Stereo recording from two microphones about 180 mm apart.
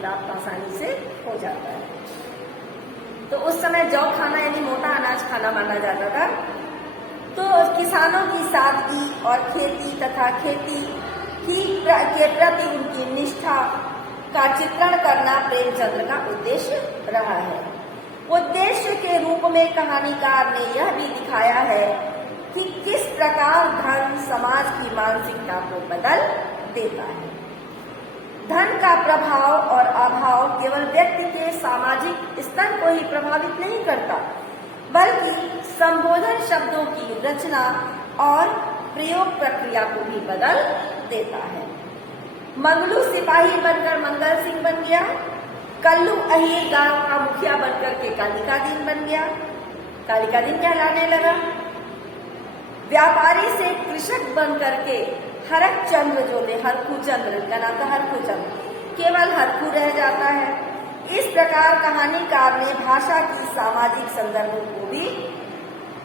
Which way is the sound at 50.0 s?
20° right (ahead or behind).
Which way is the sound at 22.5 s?
15° right (ahead or behind).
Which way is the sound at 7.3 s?
20° right (ahead or behind).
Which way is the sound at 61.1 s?
15° right (ahead or behind).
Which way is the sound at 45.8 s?
20° right (ahead or behind).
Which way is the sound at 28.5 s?
20° right (ahead or behind).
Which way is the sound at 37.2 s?
20° right (ahead or behind).